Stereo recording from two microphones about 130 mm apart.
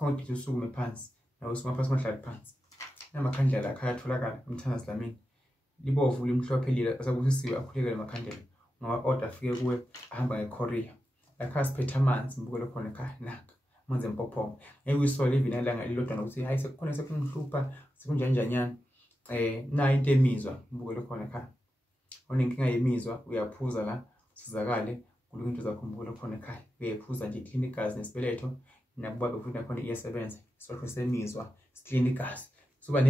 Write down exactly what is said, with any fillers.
awudithi usukume phansi nawe usukume phansi ngohlala phansi namakhandlela akha atholakala umthandazi lamini libovu limhlophe lila asakusisiwe akhulekele makhandlela ngoba order afike kuwe ahamba ngecourier lakha siphethe amanzi mbukelo khona ekhaya naka amanzi empopho eyisola even ilanga lilodwa nokuthi hayi sekukhona sekunhlupha sekunjanjanyana eh na into emizwa mbukelo khona ekhaya onenkinga yemizwa uyaphuza la sizakale kulunga into zakho mbukelo khona ekhaya uyaphuza nje clinicals nesibeletho nakuba befuna khona iyasebenza sohlo semizwa clinicals suba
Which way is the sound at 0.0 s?
10° left (ahead or behind).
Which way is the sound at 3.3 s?
10° left (ahead or behind).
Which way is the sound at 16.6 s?
15° left (ahead or behind).